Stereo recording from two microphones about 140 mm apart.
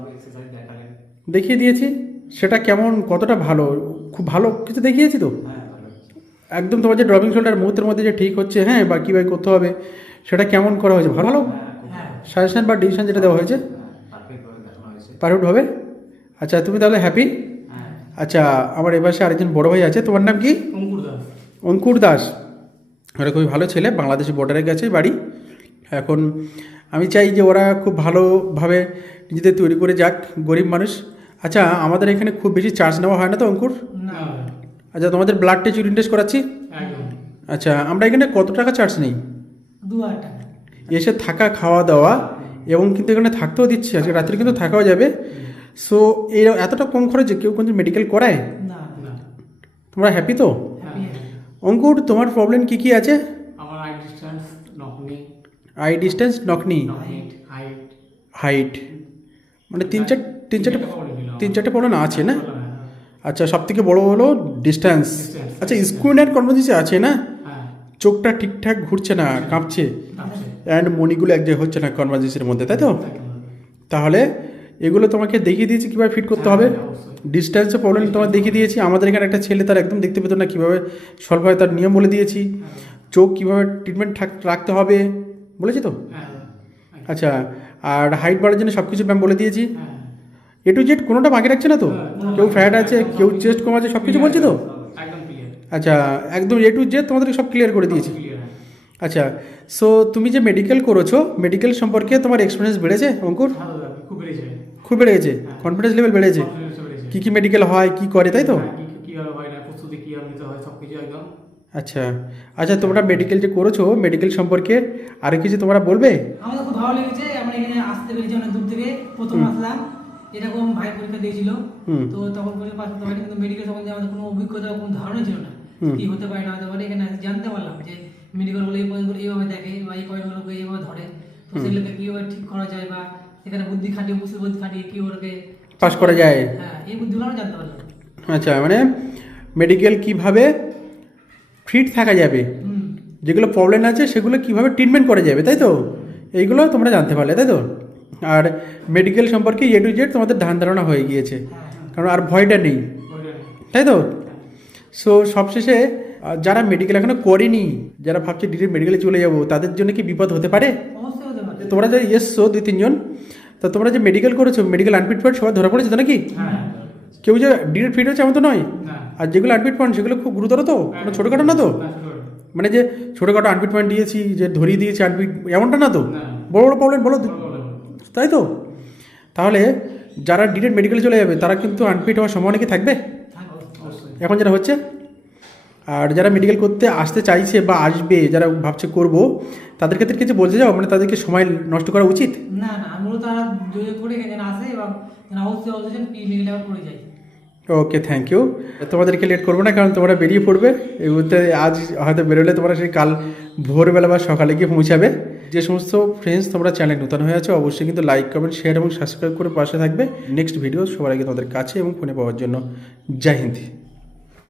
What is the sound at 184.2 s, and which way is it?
Speech, 10° left (ahead or behind).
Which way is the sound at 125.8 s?
5° left (ahead or behind).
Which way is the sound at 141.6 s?
10° left (ahead or behind).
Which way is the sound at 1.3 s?
10° left (ahead or behind).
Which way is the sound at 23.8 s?
Centre (ahead or behind).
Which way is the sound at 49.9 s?
10° left (ahead or behind).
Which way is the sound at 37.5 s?
5° left (ahead or behind).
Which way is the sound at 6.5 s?
10° left (ahead or behind).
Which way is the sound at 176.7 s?
15° left (ahead or behind).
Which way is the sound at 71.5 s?
5° left (ahead or behind).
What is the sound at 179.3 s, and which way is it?
A man's voice, 5° left (ahead or behind).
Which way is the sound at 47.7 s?
10° left (ahead or behind).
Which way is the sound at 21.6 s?
10° left (ahead or behind).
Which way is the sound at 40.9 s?
5° left (ahead or behind).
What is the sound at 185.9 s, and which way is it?
Speech, 5° left (ahead or behind).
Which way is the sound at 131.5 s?
5° left (ahead or behind).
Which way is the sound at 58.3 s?
Centre (ahead or behind).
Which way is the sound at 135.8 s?
10° left (ahead or behind).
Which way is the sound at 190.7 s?
5° left (ahead or behind).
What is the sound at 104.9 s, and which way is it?
Speech, centre (ahead or behind).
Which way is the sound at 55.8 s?
Centre (ahead or behind).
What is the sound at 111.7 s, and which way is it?
Speech, 5° left (ahead or behind).